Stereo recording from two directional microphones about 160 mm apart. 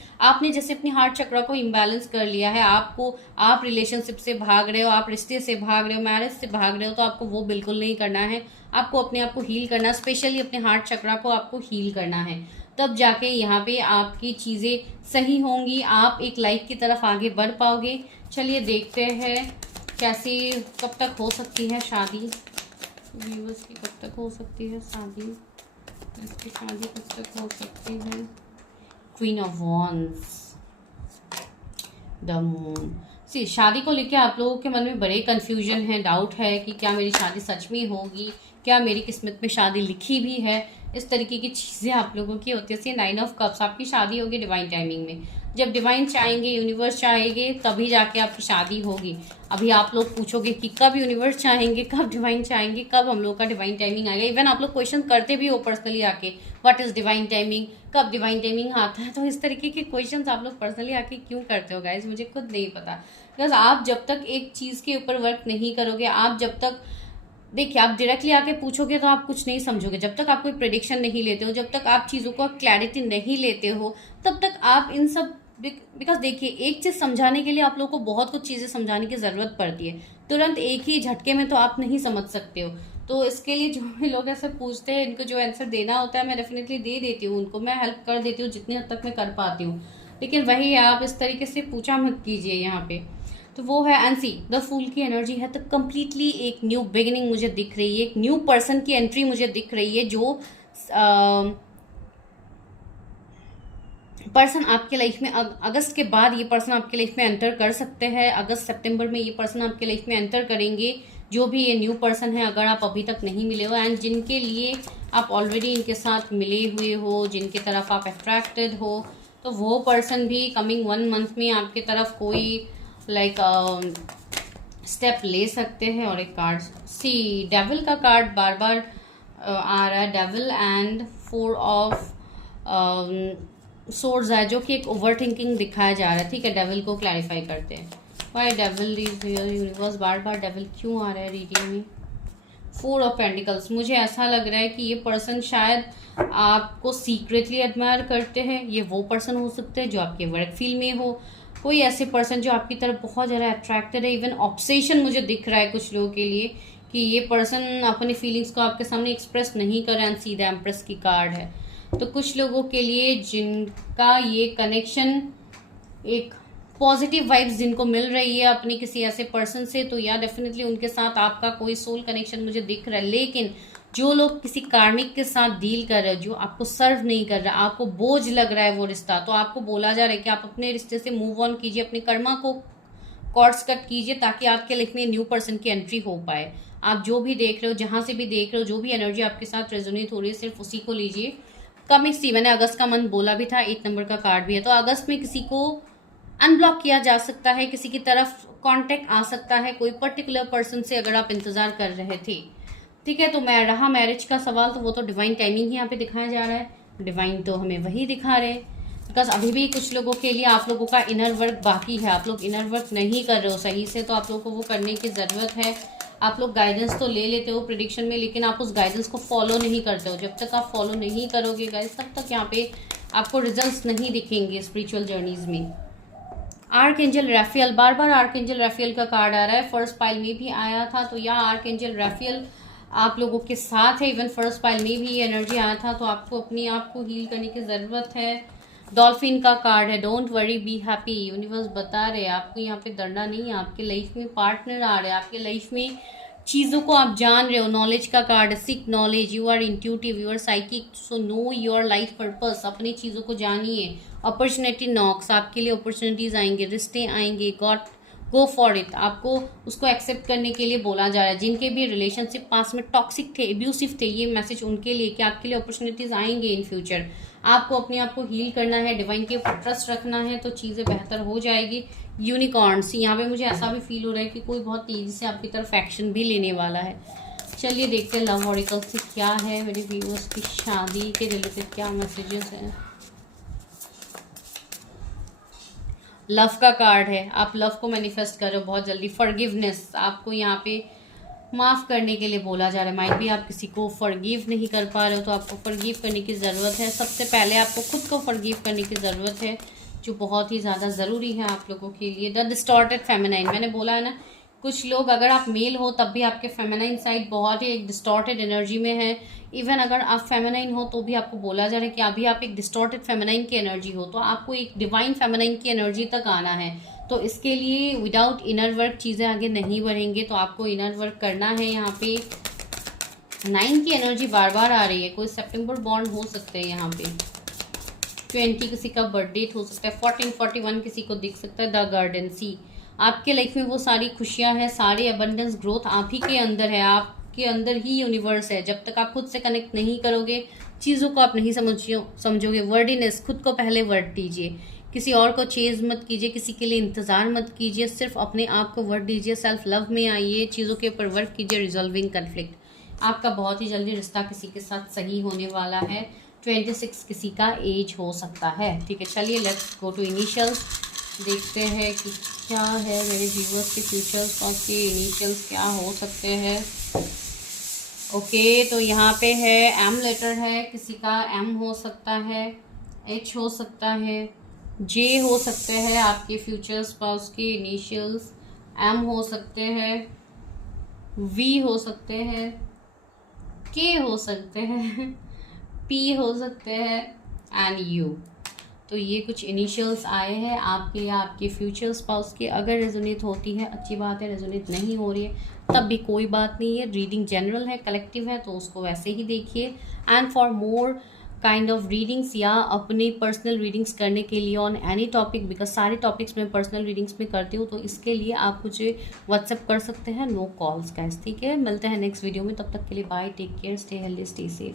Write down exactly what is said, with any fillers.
आपने जैसे अपनी हार्ट चक्र को इम्बैलेंस कर लिया है, आपको आप रिलेशनशिप से भाग रहे हो, आप रिश्ते से भाग रहे हो, मैरिज से भाग रहे हो, तो आपको वो बिल्कुल नहीं करना है। आपको अपने आप को हील करना, स्पेशली अपने हार्ट चक्र को आपको हील करना है, तब जाके यहाँ पे आपकी चीज़ें सही होंगी, आप एक लाइफ की तरफ आगे बढ़ पाओगे। चलिए देखते हैं कैसी कब तक हो सकती है शादी, व्यूअर्स की कब तक हो सकती है शादी, इसकी शादी कब तक हो सकती है। Queen of wands, the moon. सी शादी को लेके आप लोगों के मन में बड़े कंफ्यूजन है, डाउट है कि क्या मेरी शादी सच में होगी, क्या मेरी किस्मत में शादी लिखी भी है, इस तरीके की चीज़ें आप लोगों की होती है। नाइन ऑफ कप्स, आपकी शादी होगी डिवाइन टाइमिंग में, जब डिवाइन चाहेंगे, यूनिवर्स चाहेंगे, तभी जाके आपकी शादी होगी। अभी आप लोग पूछोगे कि कब यूनिवर्स चाहेंगे, कब डिवाइन चाहेंगे, कब हम लोग का डिवाइन टाइमिंग आएगा। इवन आप लोग क्वेश्चन करते भी हो पर्सनली आके, व्हाट इज़ डिवाइन टाइमिंग, कब डिवाइन टाइमिंग आता है। तो इस तरीके के क्वेश्चंस आप लोग पर्सनली आके क्यों करते हो गाइज, मुझे खुद नहीं पता। बिकॉज आप जब तक एक चीज़ के ऊपर वर्क नहीं करोगे, आप जब तक देखिए आप डायरेक्टली आके पूछोगे तो आप कुछ नहीं समझोगे। जब तक आप कोई प्रेडिक्शन नहीं लेते हो, जब तक आप चीज़ों को क्लैरिटी नहीं लेते हो, तब तक आप इन सब, बिकॉज देखिए एक चीज़ समझाने के लिए आप लोगों को बहुत कुछ चीज़ें समझाने की ज़रूरत पड़ती है, तुरंत एक ही झटके में तो आप नहीं समझ सकते हो। तो इसके लिए जो भी लोग ऐसे पूछते हैं, इनको जो आंसर देना होता है मैं डेफिनेटली दे देती हूँ, उनको मैं हेल्प कर देती हूँ जितनी हद तक मैं कर पाती हूँ। लेकिन वही आप इस तरीके से पूछा मत कीजिए यहाँ पे। तो वो है एंड सी द फूल की एनर्जी है, तो कम्प्लीटली एक न्यू बिगिनिंग मुझे दिख रही है, एक न्यू पर्सन की एंट्री मुझे दिख रही है, जो पर्सन आपके लाइफ में अगस्त के बाद ये पर्सन आपके लाइफ में एंटर कर सकते हैं। अगस्त सितंबर में ये पर्सन आपके लाइफ में एंटर करेंगे, जो भी ये न्यू पर्सन है, अगर आप अभी तक नहीं मिले हो एंड जिनके लिए आप ऑलरेडी इनके साथ मिले हुए हो, जिनके तरफ आप अट्रैक्टेड हो, तो वो पर्सन भी कमिंग वन मंथ में आपके तरफ कोई लाइक स्टेप ले सकते हैं। और एक कार्ड सी डेविल का कार्ड बार बार uh, आ रहा है, devil and four of swords है, जो कि एक ओवर थिंकिंग दिखाया जा रहा है। ठीक है, डेविल को क्लैरिफाई करते हैं। Y devil is here, universe bar bar devil क्यों आ रहा है रीडिंग में। फोर ऑफ पेंटिकल्स, मुझे ऐसा लग रहा है कि ये पर्सन शायद आपको सीक्रेटली एडमायर करते हैं। ये वो पर्सन हो सकते हैं जो आपके वर्क फील्ड में हो, कोई ऐसे पर्सन जो आपकी तरफ बहुत ज़्यादा अट्रैक्टेड है। इवन ऑब्सेशन मुझे दिख रहा है कुछ लोगों के लिए कि ये पर्सन अपनी फीलिंग्स को आपके सामने एक्सप्रेस नहीं कर रहे हैं। सीधा एम्प्रेस की कार्ड है, तो कुछ लोगों के लिए जिनका ये कनेक्शन एक पॉजिटिव वाइब्स जिनको मिल रही है अपने किसी ऐसे पर्सन से, तो या डेफिनेटली उनके साथ आपका कोई सोल कनेक्शन मुझे दिख रहा है। लेकिन जो लोग किसी कार्मिक के साथ डील कर रहे हो, जो आपको सर्व नहीं कर रहा, आपको बोझ लग रहा है वो रिश्ता, तो आपको बोला जा रहा है कि आप अपने रिश्ते से मूव ऑन कीजिए, अपने कर्मा को कॉर्ड्स कट कीजिए, ताकि आपके लाइफ में न्यू पर्सन की एंट्री हो पाए। आप जो भी देख रहे हो, जहां से भी देख रहे हो, जो भी एनर्जी आपके साथ रेजोनेट हो रही है, सिर्फ उसी को लीजिए। कमिंग सी मैंने अगस्त का मंथ बोला भी था, एट नंबर का कार्ड भी है, तो अगस्त में किसी को अनब्लॉक किया जा सकता है, किसी की तरफ कांटेक्ट आ सकता है, कोई पर्टिकुलर पर्सन से अगर आप इंतजार कर रहे थे। ठीक है, तो मैं रहा मैरिज का सवाल, तो वो तो डिवाइन टाइमिंग ही यहाँ पे दिखाया जा रहा है। डिवाइन तो हमें वही दिखा रहे हैं, बिकॉज अभी भी कुछ लोगों के लिए आप लोगों का इनर वर्क बाकी है, आप लोग इनर वर्क नहीं कर रहे हो सही से, तो आप लोगों को वो करने की ज़रूरत है। आप लोग गाइडेंस तो ले लेते हो प्रेडिक्शन में, लेकिन आप उस गाइडेंस को फॉलो नहीं करते हो। जब तक आप फॉलो नहीं करोगे गाइस, तब तक यहाँ पे आपको रिजल्ट्स नहीं दिखेंगे स्पिरिचुअल जर्नीज में। आर्कएंजल राफेल, बार बार आर्कएंजल राफेल का कार्ड आ रहा है, फर्स्ट पाइल में भी आया था, तो यहाँ आर्कएंजल राफेल आप लोगों के साथ है। इवन फर्स्ट पाइल में भी एनर्जी आया था, तो आपको अपने आप को हील करने की ज़रूरत है। डॉल्फिन का कार्ड है, don't worry be happy. Universe बता रहे हैं आपको यहाँ पे डरना नहीं है, आपके लाइफ में पार्टनर आ रहे हैं, आपके लाइफ में चीज़ों को आप जान रहे हो। नॉलेज का कार्ड है, seek knowledge, you are intuitive, you are psychic, so know your life purpose. अपनी चीज़ों को जानिए। अपॉर्चुनिटी नॉक्स, आपके लिए अपॉर्चुनिटीज़ आएंगे, रिश्ते आएंगे, गॉट गो फॉर इट, आपको उसको एक्सेप्ट करने के लिए बोला जा रहा है। जिनके भी रिलेशनशिप पास में टॉक्सिक थे, एब्यूसिव थे, ये मैसेज उनके लिए कि आपके लिए अपॉर्चुनिटीज़ आएंगे इन फ्यूचर। आपको अपने आप को हील करना है, डिवाइन के ऊपर ट्रस्ट रखना है, तो चीज़ें बेहतर हो जाएगी। यूनिकॉर्न्स, यहाँ पे मुझे ऐसा भी फील हो रहा है कि कोई बहुत तेज़ी से आपकी तरफ एक्शन भी लेने वाला है। चलिए देखते हैं लव ऑरिकल से क्या है मेरे व्यूअर्स की शादी के रिलेटेड, क्या मैसेजेस हैं। लव का कार्ड है, आप लव को मैनिफेस्ट कर रहे हो बहुत जल्दी। फॉरगिवनेस, आपको यहाँ पे माफ़ करने के लिए बोला जा रहा है। माइट भी आप किसी को फॉरगिव नहीं कर पा रहे हो, तो आपको फॉरगिव करने की ज़रूरत है। सबसे पहले आपको खुद को फॉरगिव करने की ज़रूरत है, जो बहुत ही ज़्यादा ज़रूरी है आप लोगों के लिए। द डिस्टॉर्टेड फेमिनाइन, मैंने बोला है ना, कुछ लोग अगर आप मेल हो तब भी आपके फेमिनाइन साइड बहुत ही एक डिस्टॉर्टेड एनर्जी में है। इवन अगर आप फेमिनाइन हो तो भी आपको बोला जा रहा है कि अभी आप एक डिस्टॉर्टेड फेमिनाइन की एनर्जी हो, तो आपको एक डिवाइन फेमिनाइन की एनर्जी तक आना है। तो इसके लिए विदाउट इनर वर्क चीज़ें आगे नहीं बढ़ेंगे, तो आपको इनर वर्क करना है। यहाँ पे नाइन की एनर्जी बार बार आ रही है, कोई सितंबर बॉन्ड हो सकते हैं यहाँ पे। ट्वेंटी किसी का बर्थडे हो सकता है, फोर्टीन फोर्टी वन किसी को दिख सकता है। द गार्डन सी, आपके लाइफ में वो सारी खुशियाँ हैं, सारे अबंडेंस ग्रोथ आप ही के अंदर है, आपके अंदर ही यूनिवर्स है। जब तक आप खुद से कनेक्ट नहीं करोगे, चीज़ों को आप नहीं समझो समझोगे। वर्डीनेस, खुद को पहले वर्ड दीजिए, किसी और को चेज मत कीजिए, किसी के लिए इंतज़ार मत कीजिए, सिर्फ अपने आप को वर्ड दीजिए। सेल्फ लव में आइए, चीज़ों के ऊपर वर्क कीजिए। रिजॉल्विंग कन्फ्लिक्ट, आपका बहुत ही जल्दी रिश्ता किसी के साथ सही होने वाला है। ट्वेंटी सिक्स किसी का एज हो सकता है, ठीक है। चलिए लेट्स गो टू इनिशियल्स, देखते हैं कि क्या है मेरे व्यूअर्स के फ्यूचर्स और के इनिशियल्स क्या हो सकते हैं। ओके, तो यहाँ पे है एम लेटर है, किसी का एम हो सकता है, एच हो सकता है, जे हो सकते हैं आपके फ्यूचर्स पास के इनिशियल्स, एम हो सकते हैं, वी हो सकते हैं, के हो सकते हैं, पी हो सकते हैं एंड यू। तो ये कुछ इनिशियल्स आए हैं आपके या आपके फ्यूचर स्पाउस के। अगर रेजोनेट होती है अच्छी बात है, रेजोनेट नहीं हो रही है तब भी कोई बात नहीं है। रीडिंग जनरल है, कलेक्टिव है, तो उसको वैसे ही देखिए। And for more kind of readings या अपनी पर्सनल रीडिंग्स करने के लिए ऑन एनी टॉपिक, बिकॉज सारे टॉपिक्स मैं पर्सनल रीडिंग्स में करती हूँ, तो इसके लिए आप मुझे व्हाट्सएप कर सकते हैं, नो कॉल्स गाइस, ठीक है। मिलते हैं नेक्स्ट वीडियो में, तब तक के लिए bye, take care, stay healthy, stay safe.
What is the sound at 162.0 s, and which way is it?
A woman's voice, 40° left (ahead or behind).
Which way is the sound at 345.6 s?
50° left (ahead or behind).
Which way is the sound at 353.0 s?
35° left (ahead or behind).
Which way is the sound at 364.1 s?
40° left (ahead or behind).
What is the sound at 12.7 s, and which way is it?
A woman's voice, 45° left (ahead or behind).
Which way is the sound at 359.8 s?
45° left (ahead or behind).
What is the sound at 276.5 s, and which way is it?
A woman's voice, 45° left (ahead or behind).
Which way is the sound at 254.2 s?
45° left (ahead or behind).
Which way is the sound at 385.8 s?
40° left (ahead or behind).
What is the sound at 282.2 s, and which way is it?
Speech, 35° left (ahead or behind).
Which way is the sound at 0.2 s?
45° left (ahead or behind).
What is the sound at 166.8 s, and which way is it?
A woman's voice, 40° left (ahead or behind).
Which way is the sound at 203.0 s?
45° left (ahead or behind).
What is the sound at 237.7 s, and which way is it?
A woman's voice, 40° left (ahead or behind).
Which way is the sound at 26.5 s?
25° left (ahead or behind).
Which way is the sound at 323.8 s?
40° left (ahead or behind).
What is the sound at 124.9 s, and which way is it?
A woman's voice, 40° left (ahead or behind).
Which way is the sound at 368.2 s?
40° left (ahead or behind).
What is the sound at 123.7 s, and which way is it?
Speech, 25° left (ahead or behind).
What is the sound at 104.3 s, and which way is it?
A woman's voice, 45° left (ahead or behind).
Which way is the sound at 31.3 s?
25° left (ahead or behind).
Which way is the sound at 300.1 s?
40° left (ahead or behind).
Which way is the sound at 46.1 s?
40° left (ahead or behind).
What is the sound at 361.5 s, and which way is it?
Sizzle, 40° left (ahead or behind).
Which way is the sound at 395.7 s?
45° left (ahead or behind).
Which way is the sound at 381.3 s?
40° left (ahead or behind).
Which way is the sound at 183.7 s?
45° left (ahead or behind).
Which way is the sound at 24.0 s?
40° left (ahead or behind).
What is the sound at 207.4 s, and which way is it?
A woman's voice, 45° left (ahead or behind).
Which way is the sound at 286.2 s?
45° left (ahead or behind).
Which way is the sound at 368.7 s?
45° left (ahead or behind).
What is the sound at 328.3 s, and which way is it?
A woman's voice, 35° left (ahead or behind).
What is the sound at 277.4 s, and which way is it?
A woman's voice, 30° left (ahead or behind).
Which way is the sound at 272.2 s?
50° left (ahead or behind).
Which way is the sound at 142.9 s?
40° left (ahead or behind).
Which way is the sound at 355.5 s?
40° left (ahead or behind).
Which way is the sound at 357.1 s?
45° left (ahead or behind).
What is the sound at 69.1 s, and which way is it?
A woman's voice, 45° left (ahead or behind).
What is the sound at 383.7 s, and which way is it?
Speech, 40° left (ahead or behind).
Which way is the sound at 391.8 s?
45° left (ahead or behind).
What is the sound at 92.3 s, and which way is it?
A woman's voice, 45° left (ahead or behind).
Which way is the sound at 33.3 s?
40° left (ahead or behind).